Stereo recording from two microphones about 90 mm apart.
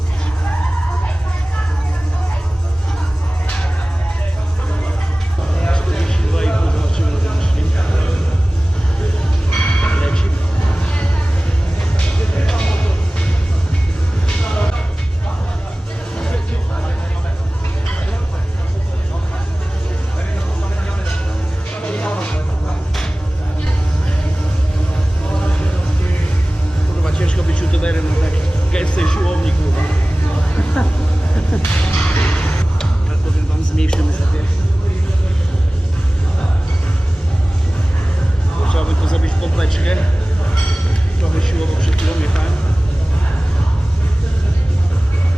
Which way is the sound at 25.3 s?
15° left (ahead or behind).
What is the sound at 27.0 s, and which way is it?
Vehicle, 10° left (ahead or behind).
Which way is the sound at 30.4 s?
15° left (ahead or behind).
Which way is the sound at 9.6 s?
15° left (ahead or behind).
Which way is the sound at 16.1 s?
10° left (ahead or behind).